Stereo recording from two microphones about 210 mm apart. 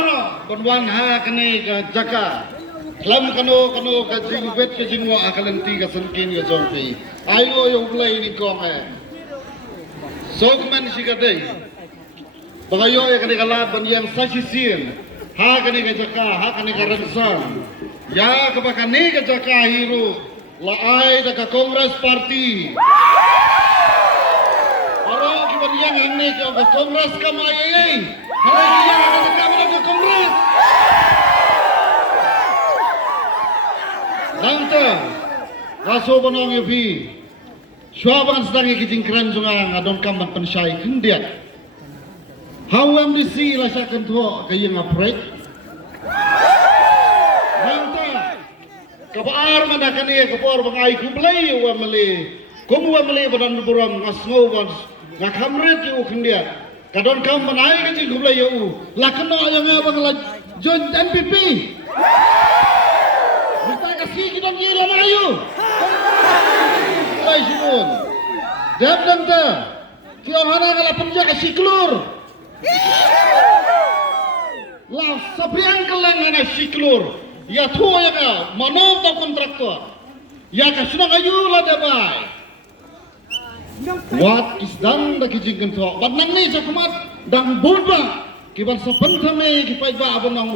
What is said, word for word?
kon wan ha kani ka jaka lam kano kano ka jing vet ka jing wa akalanti ka sankin ka jongpi ayo yo blai ni kong eh sokman sikadai bagayo ya kani kala ban yang sasisien ha kani ka jaka ha kani ka ransan ya ka bakani ka jaka hero la ai da ka Congress party aro ki ban yang hanne ka Congress ka mai hari ini akan kita ke Kongres. Nanti, kaso banong yupi, syuaban sedang ikijing keren jungang adon kambat pensyai kendiat. How am I see lah saya kentua kaya ngaprek. Nanti, kabar mana kani kapor bangai kumplay uam meli, kumu uam meli badan buram ngasngau ban ngakamret yu kendiat. Kadon kam menai ke jing gulai eu lakno yang abang la John M P P kita kasih kita gila mayu ai simun dap danta tio hana kala punja kasih klur la sapriang kelang hana siklur ya thu ya ka mano ta kontraktor ya kasuna ayu la dabai What is done the kijing kentua? But nang ni sa kumat dang bulba kiban sa pantame kipay ba abang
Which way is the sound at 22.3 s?
50° left (ahead or behind).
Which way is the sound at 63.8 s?
20° left (ahead or behind).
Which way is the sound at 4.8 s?
35° left (ahead or behind).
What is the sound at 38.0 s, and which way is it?
A man's voice, 30° left (ahead or behind).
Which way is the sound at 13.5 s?
10° left (ahead or behind).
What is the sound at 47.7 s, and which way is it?
Crowd, 30° left (ahead or behind).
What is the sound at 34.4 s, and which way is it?
A man's voice, 25° left (ahead or behind).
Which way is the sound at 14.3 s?
35° left (ahead or behind).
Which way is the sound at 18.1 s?
55° left (ahead or behind).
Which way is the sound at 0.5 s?
60° left (ahead or behind).